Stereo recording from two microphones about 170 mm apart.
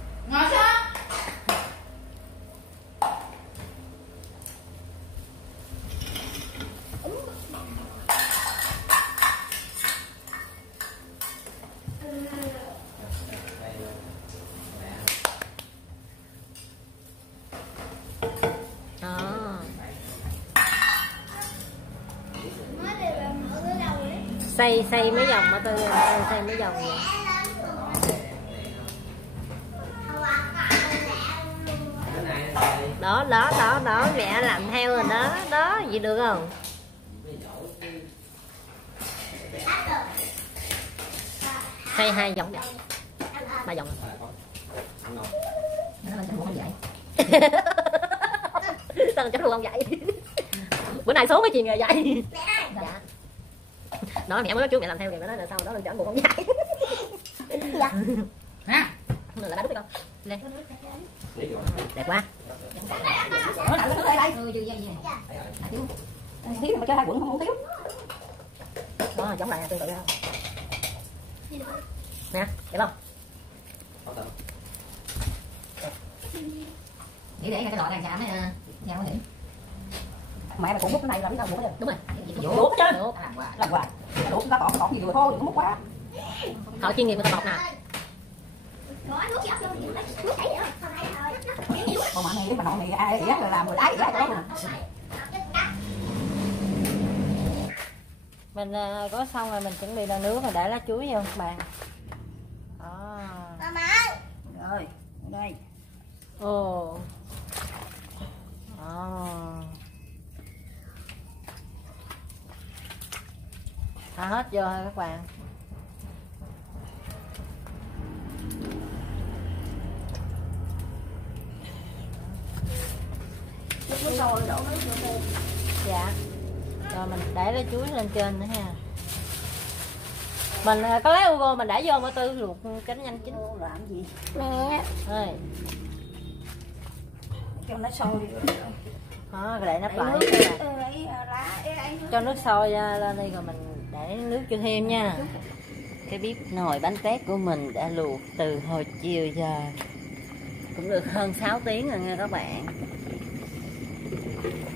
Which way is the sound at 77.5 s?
25° right (ahead or behind).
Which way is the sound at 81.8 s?
25° right (ahead or behind).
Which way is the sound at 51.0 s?
5° right (ahead or behind).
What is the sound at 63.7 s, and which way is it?
Speech, 30° left (ahead or behind).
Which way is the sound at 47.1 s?
Centre (ahead or behind).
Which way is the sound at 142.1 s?
10° left (ahead or behind).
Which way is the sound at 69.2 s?
15° right (ahead or behind).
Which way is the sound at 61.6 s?
15° right (ahead or behind).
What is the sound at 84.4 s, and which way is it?
Speech, 20° left (ahead or behind).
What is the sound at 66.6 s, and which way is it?
Speech, 25° left (ahead or behind).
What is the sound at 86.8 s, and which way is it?
Speech, 5° left (ahead or behind).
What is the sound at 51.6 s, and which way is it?
A woman's voice, 15° left (ahead or behind).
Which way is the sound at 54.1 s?
Centre (ahead or behind).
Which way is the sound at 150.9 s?
10° left (ahead or behind).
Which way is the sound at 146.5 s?
Centre (ahead or behind).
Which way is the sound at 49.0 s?
Centre (ahead or behind).